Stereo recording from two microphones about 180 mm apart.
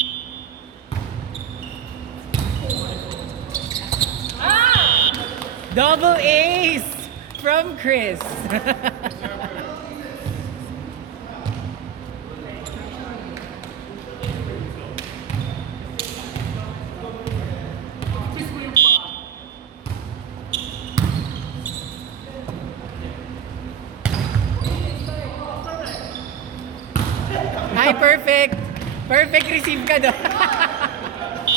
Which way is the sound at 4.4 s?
45° right (ahead or behind).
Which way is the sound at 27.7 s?
45° right (ahead or behind).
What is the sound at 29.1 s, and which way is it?
Speech, 45° right (ahead or behind).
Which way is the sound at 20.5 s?
25° right (ahead or behind).